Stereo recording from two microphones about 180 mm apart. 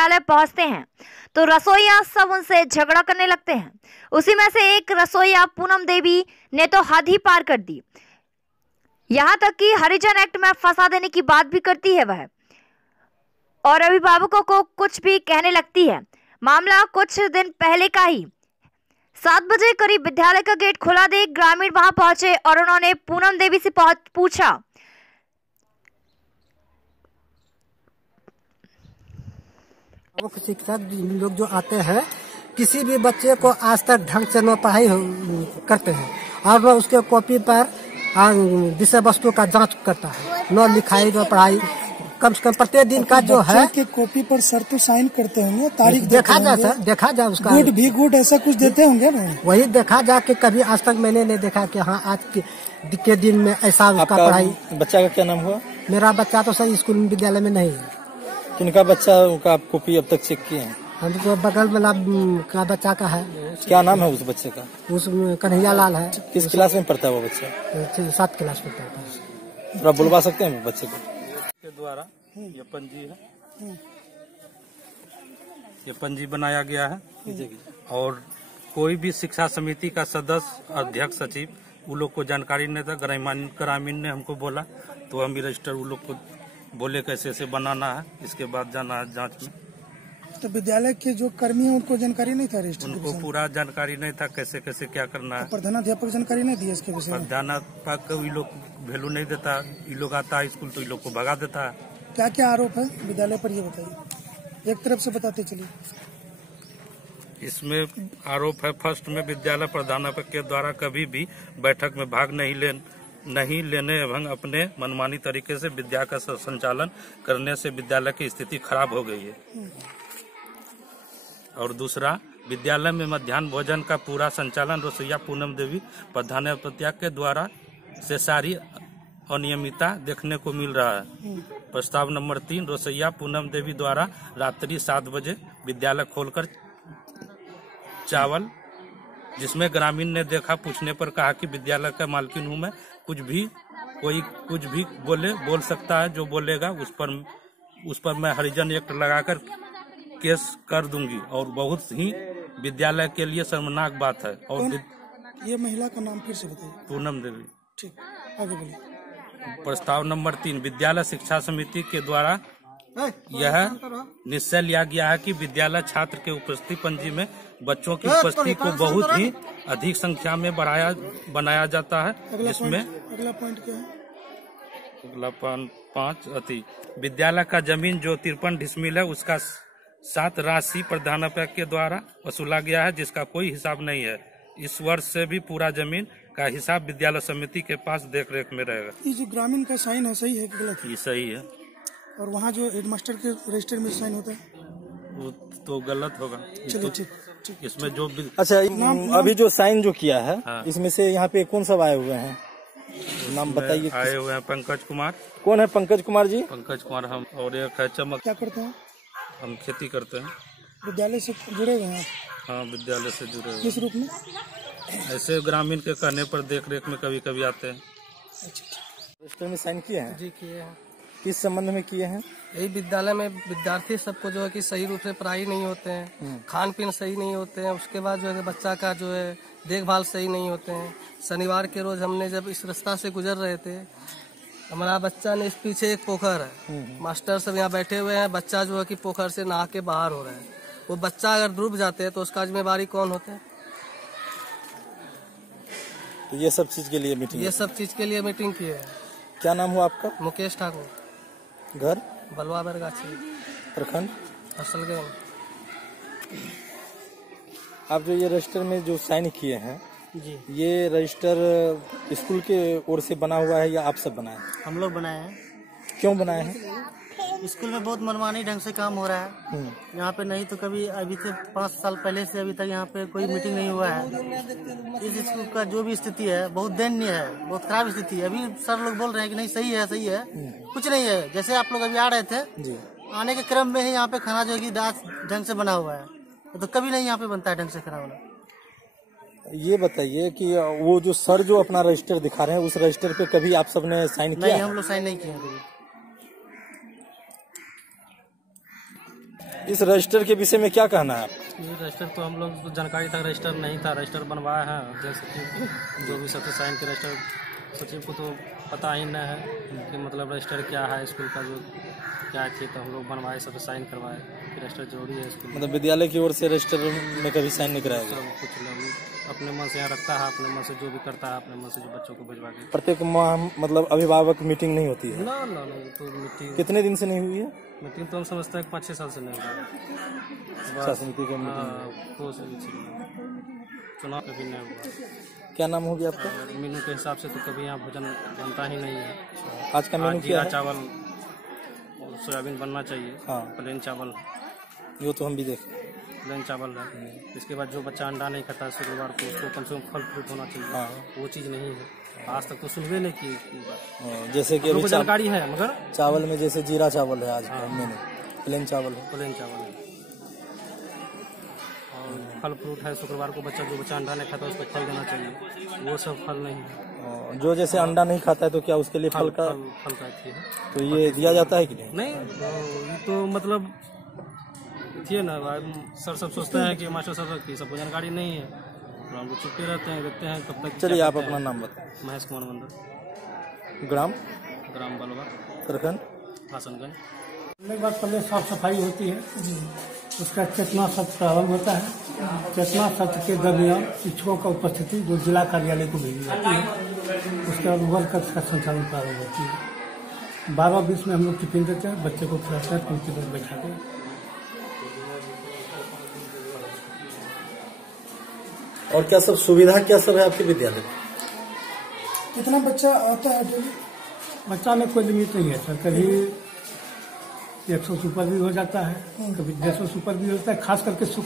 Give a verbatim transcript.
पहुंचते हैं तो रसोइया सब उनसे झगड़ा करने लगते हैं। उसी में से एक रसोइया पूनम देवी ने तो हद ही पार कर दी, यहाँ तक कि हरिजन एक्ट में फंसा देने की बात भी करती है वह, और अभिभावकों को कुछ भी कहने लगती है। मामला कुछ दिन पहले का ही। सात बजे करीब विद्यालय का गेट खुला देख ग्रामीण वहां पहुंचे और उन्होंने पूनम देवी से पूछा, शिक्षक लोग जो आते हैं किसी भी बच्चे को आज तक ढंग से न पढ़ाई करते हैं और न उसके कॉपी पर विषय वस्तु का जांच करता है, न लिखाई न पढ़ाई। कम से कम प्रत्येक दिन का जो है कि कॉपी पर सर तो साइन करते होंगे, तारीख देखा जाए सर, देखा जाए उसका गुड भी गुड ऐसा कुछ देते होंगे ना, वही देखा जाए कि कभी आज तक मैंने नहीं देखा कि हाँ आज के, के दिन में ऐसा उसका पढ़ाई। बच्चा का क्या नाम हुआ? मेरा बच्चा तो सर स्कूल विद्यालय में नहीं है। किनका बच्चा उनका आप कॉपी अब तक चेक किए हैं? हम तो बगल वाला का बच्चा का है। क्या नाम है उस बच्चे का? उस कन्हैया लाल है। किस क्लास में पढ़ता है वो बच्चा? सात क्लास में पढ़ता है। आप बुलवा सकते हैं बच्चे को? के द्वारा ये पंजी है, ये पंजी बनाया गया है और कोई भी शिक्षा समिति का सदस्य, अध्यक्ष, सचिव वो लोग को जानकारी नहीं था। ग्रामीण ने हमको बोला तो हम भी रजिस्टर वो लोग को बोले कैसे ऐसे बनाना है, इसके बाद जाना है जांच में। तो विद्यालय के जो कर्मी हैं उनको जानकारी नहीं था रजिस्टर? उनको पूरा जानकारी नहीं था कैसे कैसे क्या करना है। प्रधानाध्यापक जानकारी नहीं दिया इसके विषय में? प्रधानाध्यापक ये लोग वैल्यू नहीं देता, ये लोग आता है स्कूल तो ये लोग को भगा देता है। क्या क्या आरोप है विद्यालय पर ये बताइए, एक तरफ से बताते चलिए। इसमें आरोप है फर्स्ट में विद्यालय प्रधानाध्यापक के द्वारा कभी भी बैठक में भाग नहीं ले नहीं लेने एवं अपने मनमानी तरीके से विद्या का संचालन करने से विद्यालय की स्थिति खराब हो गई है। और दूसरा, विद्यालय में मध्याह्न भोजन का पूरा संचालन रसोइया पूनम देवी प्रधानाध्यापक के द्वारा से सारी अनियमितता देखने को मिल रहा है। प्रस्ताव नंबर तीन, रसोइया पूनम देवी द्वारा रात्रि सात बजे विद्यालय खोलकर चावल, जिसमें ग्रामीण ने देखा, पूछने पर कहा कि विद्यालय का मालकिन हूँ मैं, कुछ भी कोई कुछ भी बोले बोल सकता है, जो बोलेगा उस पर उस पर मैं हरिजन एक्ट लगाकर केस कर दूंगी। और बहुत ही विद्यालय के लिए शर्मनाक बात है। और ये महिला का नाम फिर से बताइए। पूनम देवी। ठीक, आगे बोलिए। प्रस्ताव नंबर तीन, विद्यालय शिक्षा समिति के द्वारा यह निश्चय लिया गया है कि विद्यालय छात्र के उपस्थिति पंजी में बच्चों की उपस्थिति को बहुत ही अधिक संख्या में बढ़ाया बनाया जाता है, जिसमें अगला पॉइंट क्या है? अगला पाँच अति विद्यालय का जमीन जो तिरपन डिसमिल है उसका सात राशि प्रधानाध्यापक के द्वारा वसूला गया है, जिसका कोई हिसाब नहीं है। इस वर्ष से भी पूरा जमीन का हिसाब विद्यालय समिति के पास देख रेख में रहेगा। ये जो ग्रामीण का साइन है सही है कि गलत है? ये सही है। और वहाँ जो हेडमास्टर के रजिस्टर में साइन होता है वो तो गलत होगा। चलिए ठीक ठीक। इसमें जो अच्छा नाम, अभी जो साइन जो किया है हाँ। इसमें से यहाँ पे कौन सब आए हुए हैं? नाम बताइए। आए हुए हैं पंकज कुमार। कौन है पंकज कुमार जी? पंकज कुमार हम, और एक है चमक। क्या करते हैं? हम खेती करते हैं। विद्यालय से जुड़े हुए हैं? हाँ, विद्यालय से जुड़े हुए। किस रूप में? ऐसे ग्रामीण के कहने पर देख रेख में कभी कभी आते हैं। अच्छा, रजिस्टर में साइन किए हैं? जी किए हैं। किस संबंध में किए हैं? यही विद्यालय में विद्यार्थी सबको जो है कि सही रूप से पढ़ाई नहीं होते हैं, खान पीन सही नहीं होते हैं, उसके बाद जो है बच्चा का जो है देखभाल सही नहीं होते हैं। शनिवार के रोज हमने जब इस रास्ता से गुजर रहे थे, हमारा बच्चा ने इस पीछे एक पोखर है, मास्टर सब यहाँ बैठे हुए हैं, बच्चा जो है कि पोखर से नहा के बाहर हो रहा है। वो बच्चा अगर डूब जाते हैं तो उसका जिम्मेवारी कौन होता है? तो ये सब चीज के लिए मीटिंग ये सब चीज के लिए मीटिंग की है। क्या नाम हुआ आपका? मुकेश ठाकुर। घर? बलवा बरगाछी। प्रखंड? असलगंज। आप जो ये रजिस्टर में जो साइन किए हैं जी, ये रजिस्टर स्कूल के ओर से बना हुआ है या आप सब बनाए? हम लोग बनाए हैं। क्यों बनाए हैं? स्कूल में बहुत मनमानी ढंग से काम हो रहा है यहाँ पे। नहीं तो कभी अभी से पाँच साल पहले से अभी तक यहाँ पे कोई मीटिंग नहीं हुआ है। इस स्कूल का जो भी स्थिति है बहुत दयनीय है, बहुत खराब स्थिति है। अभी सर लोग बोल रहे हैं कि नहीं सही है सही है, कुछ नहीं है। जैसे आप लोग अभी आ रहे थे जी, आने के क्रम में ही यहाँ पे खाना जो है डांस ढंग से बना हुआ है, तो कभी नहीं यहाँ पे बनता है ढंग से खाना वाला। ये बताइए कि वो जो सर जो अपना रजिस्टर दिखा रहे हैं उस रजिस्टर पे कभी आप सबने साइन किया? नहीं, हम लोग साइन नहीं किए कभी। इस रजिस्टर के विषय में क्या कहना है? रजिस्टर तो हम लोग जानकारी तक रजिस्टर नहीं था, रजिस्टर बनवाया है जैसे जो भी सबसे साइन के रजिस्टर सचिव को तो पता ही नहीं है कि मतलब रजिस्टर क्या है स्कूल का, जो क्या थी तो हम लोग बनवाए, सबसे साइन करवाए कि रजिस्टर जरूरी है स्कूल। मतलब विद्यालय की ओर से रजिस्टर में कभी साइन नहीं कराया? कुछ लोग अपने मन से यहाँ रखता है, अपने मन से जो भी करता है अपने मन से जो बच्चों को भिजवा के। प्रत्येक माह मतलब अभिभावक मीटिंग नहीं होती है? ना ना नहीं, तो मीटिंग कितने दिन से नहीं हुई है? मीटिंग तो हम समझते हैं पाँच छह साल से नहीं हुआ। समिति का मीटिंग चुनाव कभी नहीं हुआ। क्या नाम होगी आपका? मेनू के हिसाब से तो कभी यहाँ भोजन बनता ही नहीं है। आज का मेनू क्या है? चावल सोयाबीन बनना चाहिए। हाँ, प्लेन चावल यो तो हम भी देख प्लेन चावल है। इसके बाद जो बच्चा अंडा नहीं खाता शुक्रवार को उसको कम से कम फल फ्रूट होना चाहिए। हाँ, वो चीज़ नहीं है, आज तक तो सुनवे नहीं की। जैसे कि जानकारी है मगर चावल में जैसे जीरा चावल है आज का मेनू, प्लेन चावल है प्लेन चावल है और फल फ्रूट है। शुक्रवार को बच्चा जो बच्चा अंडा नहीं खाता उसको फल देना चाहिए, वो सब फल नहीं है। जो जैसे अंडा नहीं खाता है तो क्या उसके लिए फल का फल का तो ये दिया जाता है कि नहीं? नहीं तो मतलब थी ना, सर सब सोचते हैं कि मास्टर साहब की सबको जानकारी नहीं है, हम लोग चुपके रहते हैं, देखते हैं कब तक। चलिए आप अपना नाम बताएं। महेश कुमार मंडल। ग्राम? ग्राम बलवा। प्रखंड? हसनगंज। एक बार पहले साफ सफाई होती है जी, उसका चेतना सत्र प्रारंभ होता है। चेतना सत्र के दरमियान शिक्षकों का उपस्थिति जो जिला कार्यालय को भेजी जाती है, उसके बाद वर्ग कक्ष का संचालन प्रारंभ होती है। बारह बीस में हम लोग टिफिन देते हैं, बच्चे को खिलाते हैं, पंक्ति पर बैठाते हैं। और क्या सब सुविधा क्या सब है आपके विद्यालय में? कितना बच्चा आता है? जो बच्चा में कोई लिमिट नहीं है सर, कभी एक सौ सुपर भी हो जाता है, कभी डेढ़ सौ सुपर भी होता है, खास करके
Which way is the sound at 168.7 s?
25° right (ahead or behind).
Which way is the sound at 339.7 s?
5° right (ahead or behind).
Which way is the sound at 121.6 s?
Centre (ahead or behind).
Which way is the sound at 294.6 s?
Centre (ahead or behind).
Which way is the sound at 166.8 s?
20° right (ahead or behind).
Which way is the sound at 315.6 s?
5° left (ahead or behind).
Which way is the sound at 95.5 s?
55° right (ahead or behind).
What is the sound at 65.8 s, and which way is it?
Speech, 10° right (ahead or behind).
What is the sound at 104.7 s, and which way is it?
A man's voice, 55° right (ahead or behind).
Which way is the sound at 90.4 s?
55° right (ahead or behind).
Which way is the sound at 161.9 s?
25° right (ahead or behind).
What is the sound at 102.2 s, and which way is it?
A man's voice, 50° right (ahead or behind).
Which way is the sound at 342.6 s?
5° right (ahead or behind).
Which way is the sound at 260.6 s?
5° left (ahead or behind).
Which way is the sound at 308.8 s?
20° right (ahead or behind).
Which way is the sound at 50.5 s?
15° right (ahead or behind).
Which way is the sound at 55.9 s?
15° right (ahead or behind).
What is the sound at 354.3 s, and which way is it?
Speech, centre (ahead or behind).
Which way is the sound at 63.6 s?
10° left (ahead or behind).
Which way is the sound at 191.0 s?
5° right (ahead or behind).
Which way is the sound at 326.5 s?
20° right (ahead or behind).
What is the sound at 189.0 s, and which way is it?
Speech, 60° right (ahead or behind).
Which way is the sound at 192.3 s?
70° right (ahead or behind).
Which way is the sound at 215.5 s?
15° right (ahead or behind).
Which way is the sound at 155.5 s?
60° right (ahead or behind).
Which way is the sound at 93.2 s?
15° right (ahead or behind).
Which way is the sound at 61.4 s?
10° right (ahead or behind).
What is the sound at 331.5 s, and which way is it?
Speech, 5° right (ahead or behind).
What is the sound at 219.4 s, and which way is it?
Speech, 15° right (ahead or behind).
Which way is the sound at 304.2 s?
20° right (ahead or behind).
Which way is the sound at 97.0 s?
15° right (ahead or behind).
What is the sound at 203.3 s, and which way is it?
A man's voice, 15° right (ahead or behind).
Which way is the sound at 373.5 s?
10° right (ahead or behind).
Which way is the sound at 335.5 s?
Centre (ahead or behind).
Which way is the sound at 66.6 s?
5° left (ahead or behind).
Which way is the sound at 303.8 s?
20° right (ahead or behind).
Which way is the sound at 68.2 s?
10° right (ahead or behind).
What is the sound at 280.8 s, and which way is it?
Speech, 5° right (ahead or behind).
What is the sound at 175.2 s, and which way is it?
A man's voice, 20° right (ahead or behind).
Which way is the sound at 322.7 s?
15° right (ahead or behind).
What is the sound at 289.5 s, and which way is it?
Speech, 20° right (ahead or behind).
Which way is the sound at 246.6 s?
Centre (ahead or behind).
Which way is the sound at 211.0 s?
55° right (ahead or behind).